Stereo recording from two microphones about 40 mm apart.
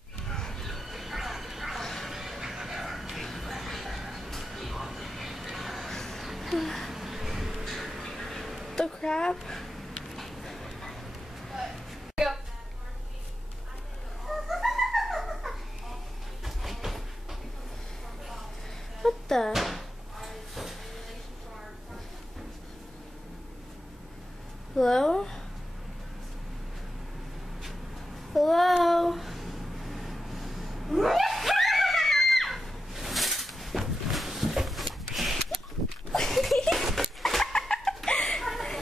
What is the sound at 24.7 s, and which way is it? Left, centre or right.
A woman's voice, centre.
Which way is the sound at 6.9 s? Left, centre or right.
Centre.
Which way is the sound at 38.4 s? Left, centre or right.
Centre.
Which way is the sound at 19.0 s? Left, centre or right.
Centre.